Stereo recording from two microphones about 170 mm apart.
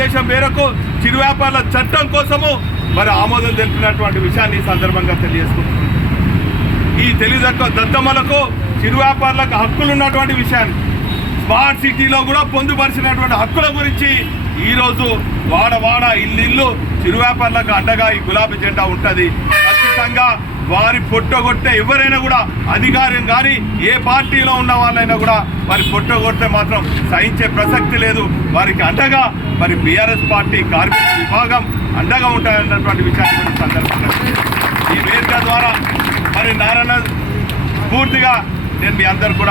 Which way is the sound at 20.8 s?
20° left (ahead or behind).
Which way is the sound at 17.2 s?
20° left (ahead or behind).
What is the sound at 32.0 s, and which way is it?
Speech, 20° left (ahead or behind).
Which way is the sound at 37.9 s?
20° left (ahead or behind).